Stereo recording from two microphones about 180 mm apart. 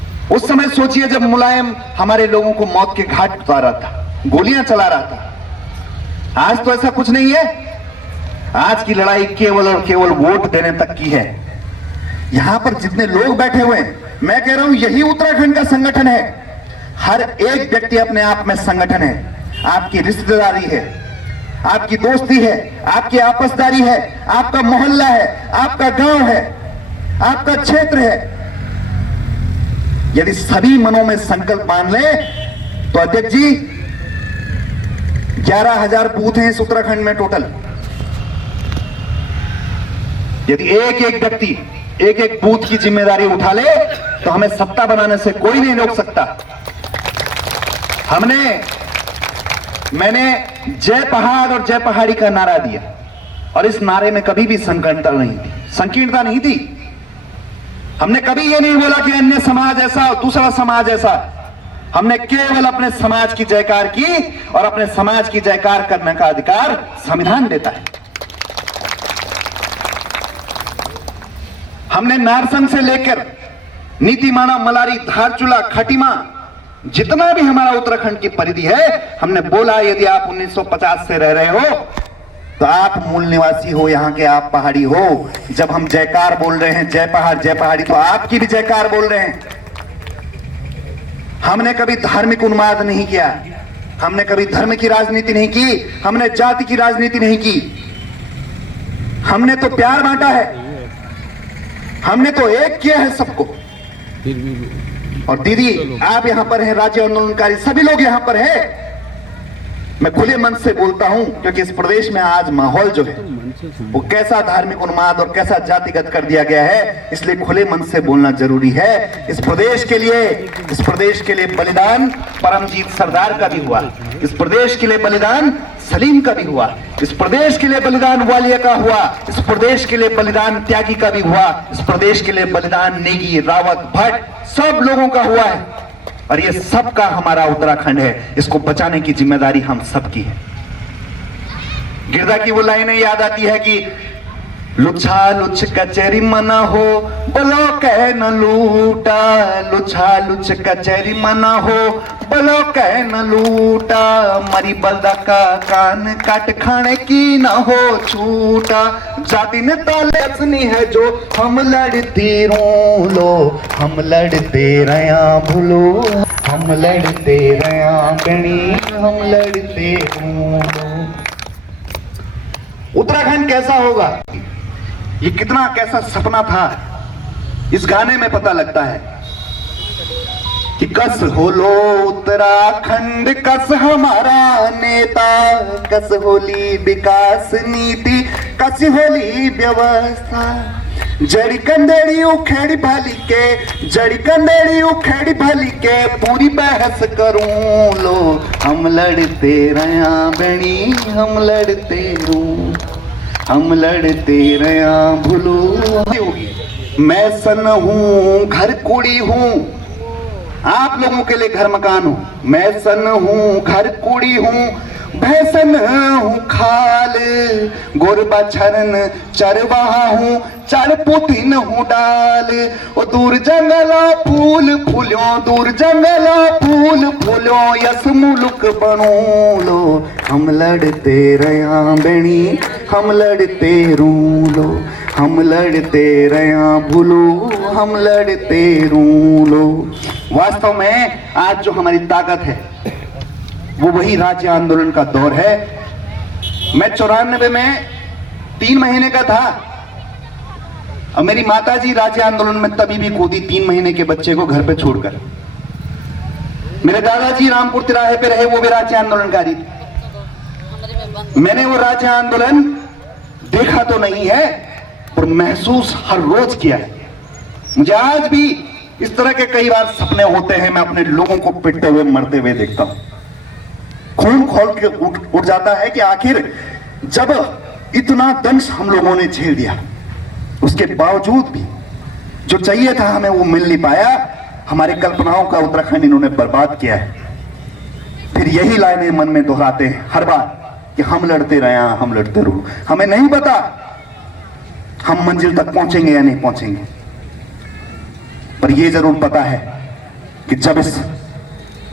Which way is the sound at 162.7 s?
55° left (ahead or behind).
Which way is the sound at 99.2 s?
15° left (ahead or behind).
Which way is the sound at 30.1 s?
25° left (ahead or behind).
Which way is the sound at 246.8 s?
30° left (ahead or behind).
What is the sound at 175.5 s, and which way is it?
A man's voice, 30° left (ahead or behind).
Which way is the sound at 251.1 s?
30° left (ahead or behind).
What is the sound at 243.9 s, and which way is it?
A man's voice, 30° left (ahead or behind).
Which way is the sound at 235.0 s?
10° left (ahead or behind).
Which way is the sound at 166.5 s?
45° right (ahead or behind).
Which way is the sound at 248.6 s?
30° left (ahead or behind).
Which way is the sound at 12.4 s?
20° left (ahead or behind).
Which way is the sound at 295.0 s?
15° left (ahead or behind).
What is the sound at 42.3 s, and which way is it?
A man's voice, 10° left (ahead or behind).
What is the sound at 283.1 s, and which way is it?
A man's voice, 20° left (ahead or behind).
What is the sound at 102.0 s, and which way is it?
A man's voice, 20° left (ahead or behind).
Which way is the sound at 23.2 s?
20° left (ahead or behind).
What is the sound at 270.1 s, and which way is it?
A man's voice, 20° left (ahead or behind).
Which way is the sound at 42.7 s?
35° left (ahead or behind).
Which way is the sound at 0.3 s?
35° left (ahead or behind).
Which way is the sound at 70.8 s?
75° left (ahead or behind).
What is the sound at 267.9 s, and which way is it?
A man's voice, 30° left (ahead or behind).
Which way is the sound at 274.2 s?
20° left (ahead or behind).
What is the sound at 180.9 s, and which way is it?
A man's voice, 30° left (ahead or behind).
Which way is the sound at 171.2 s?
60° left (ahead or behind).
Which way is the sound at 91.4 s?
20° left (ahead or behind).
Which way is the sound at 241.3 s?
30° left (ahead or behind).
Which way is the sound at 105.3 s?
25° left (ahead or behind).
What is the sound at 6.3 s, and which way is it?
A man's voice, 35° left (ahead or behind).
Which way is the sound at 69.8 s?
15° left (ahead or behind).